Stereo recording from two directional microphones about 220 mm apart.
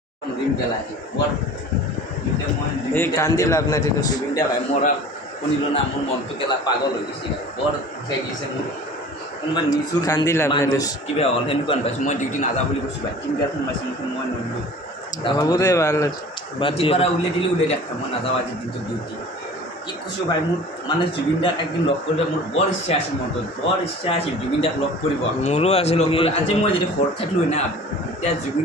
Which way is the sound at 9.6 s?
15° left (ahead or behind).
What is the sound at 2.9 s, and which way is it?
A man's voice, 10° left (ahead or behind).